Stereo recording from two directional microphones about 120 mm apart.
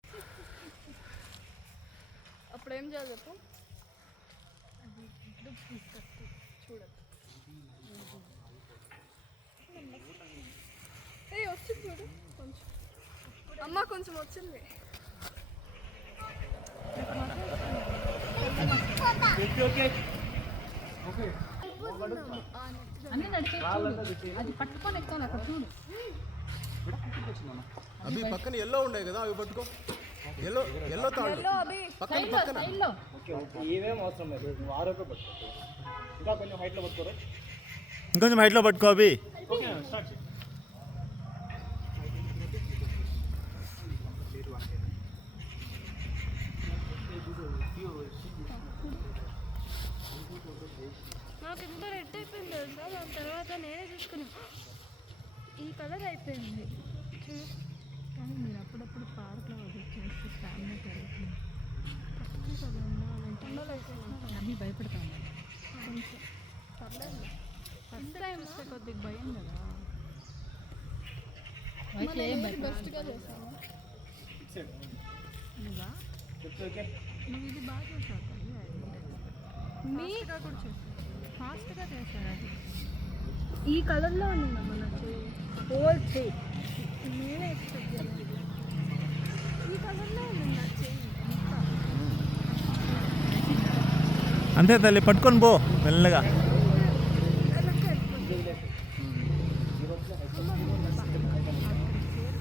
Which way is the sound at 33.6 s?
25° right (ahead or behind).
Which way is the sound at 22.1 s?
25° right (ahead or behind).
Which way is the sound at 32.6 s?
35° left (ahead or behind).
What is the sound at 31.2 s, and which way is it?
A man's voice, 20° left (ahead or behind).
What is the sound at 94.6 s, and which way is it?
Speech, 15° right (ahead or behind).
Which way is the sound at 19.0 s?
35° left (ahead or behind).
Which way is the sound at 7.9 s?
35° left (ahead or behind).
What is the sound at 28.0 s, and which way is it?
A man's voice, 35° right (ahead or behind).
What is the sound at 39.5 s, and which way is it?
A man's voice, 20° left (ahead or behind).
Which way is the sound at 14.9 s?
35° left (ahead or behind).